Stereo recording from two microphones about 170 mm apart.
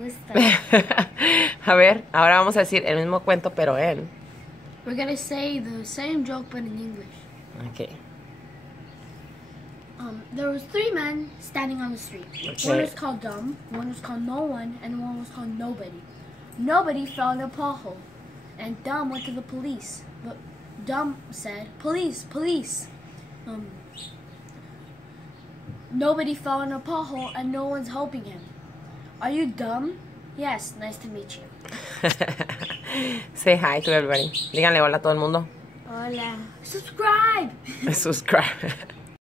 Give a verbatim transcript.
A ver, ahora vamos a decir el mismo cuento, pero en... We're gonna say the same joke, but in English. Okay. Um, there was three men standing on the street. Okay. One was called Dumb, one was called No One, and one was called Nobody. Nobody fell in a pothole, and Dumb went to the police. But Dumb said, "Police, police." Um, Nobody fell in a pothole, and no one's helping him. Are you dumb? Yes, nice to meet you. Say hi to everybody. Díganle hola a todo el mundo. Hola. Subscribe. Subscribe.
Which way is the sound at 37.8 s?
10° left (ahead or behind).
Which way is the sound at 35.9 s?
20° left (ahead or behind).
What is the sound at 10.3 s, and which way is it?
A woman's voice, 5° right (ahead or behind).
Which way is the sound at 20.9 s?
Centre (ahead or behind).